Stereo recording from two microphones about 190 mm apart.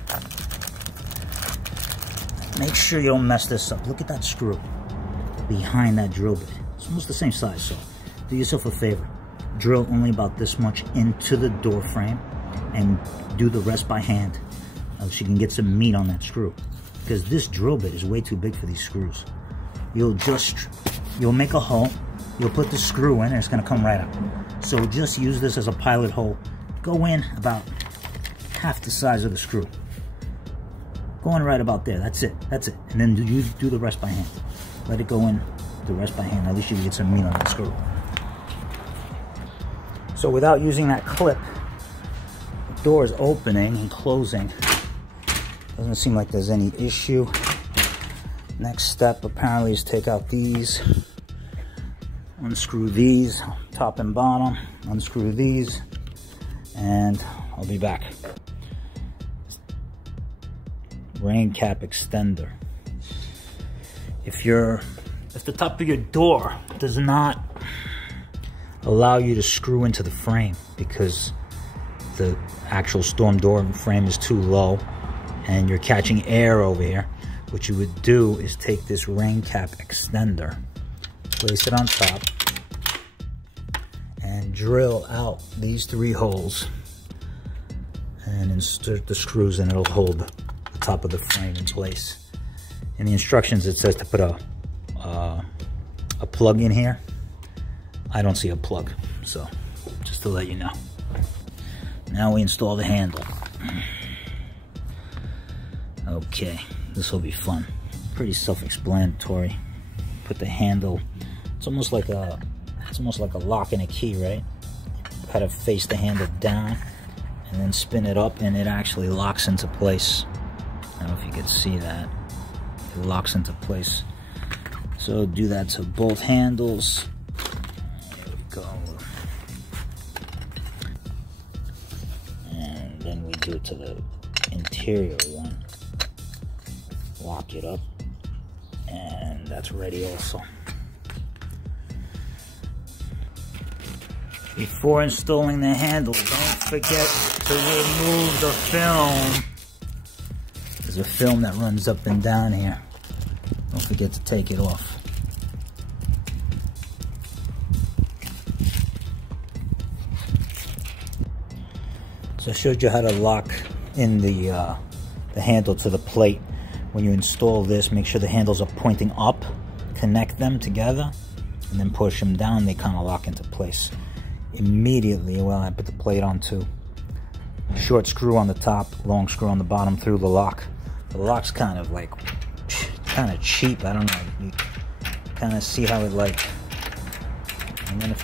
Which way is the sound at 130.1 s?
20° left (ahead or behind).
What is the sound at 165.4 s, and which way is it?
Speech, 10° left (ahead or behind).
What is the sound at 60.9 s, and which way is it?
Speech, 5° left (ahead or behind).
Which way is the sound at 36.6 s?
15° left (ahead or behind).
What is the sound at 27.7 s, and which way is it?
Music, 45° left (ahead or behind).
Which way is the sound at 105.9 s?
Centre (ahead or behind).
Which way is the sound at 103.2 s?
10° left (ahead or behind).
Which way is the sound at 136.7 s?
Centre (ahead or behind).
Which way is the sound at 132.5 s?
5° left (ahead or behind).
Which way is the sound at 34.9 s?
15° left (ahead or behind).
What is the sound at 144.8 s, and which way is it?
Speech, 10° left (ahead or behind).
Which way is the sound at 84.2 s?
15° left (ahead or behind).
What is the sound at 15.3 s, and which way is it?
Speech, 10° left (ahead or behind).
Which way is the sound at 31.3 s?
10° left (ahead or behind).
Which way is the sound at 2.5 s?
15° left (ahead or behind).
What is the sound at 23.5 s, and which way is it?
Speech, 15° left (ahead or behind).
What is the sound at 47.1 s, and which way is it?
Speech, 20° left (ahead or behind).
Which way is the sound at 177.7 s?
5° left (ahead or behind).